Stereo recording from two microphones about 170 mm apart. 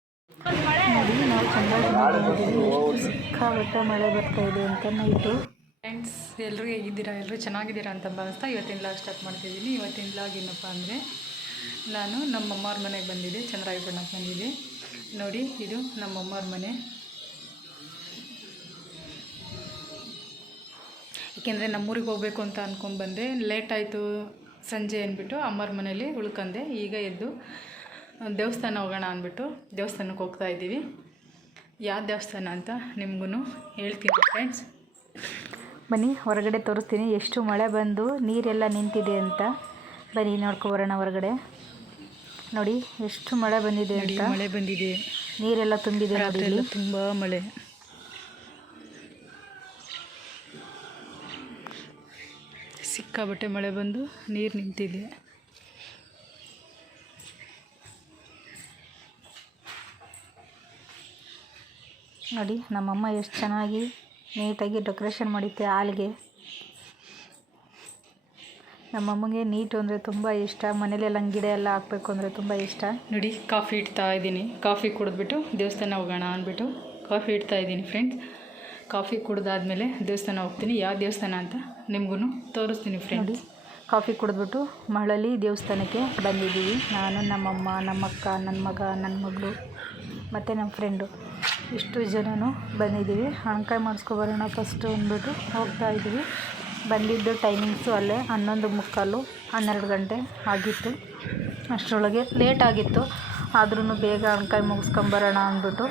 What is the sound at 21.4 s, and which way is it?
Speech, 5° left (ahead or behind).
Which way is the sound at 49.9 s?
70° left (ahead or behind).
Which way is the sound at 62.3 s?
5° right (ahead or behind).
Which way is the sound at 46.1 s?
15° left (ahead or behind).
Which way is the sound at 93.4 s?
5° right (ahead or behind).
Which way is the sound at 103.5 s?
5° right (ahead or behind).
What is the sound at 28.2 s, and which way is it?
Speech, 5° left (ahead or behind).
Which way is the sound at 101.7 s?
5° right (ahead or behind).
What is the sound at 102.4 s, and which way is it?
Speech, 20° right (ahead or behind).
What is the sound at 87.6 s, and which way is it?
Speech, 15° right (ahead or behind).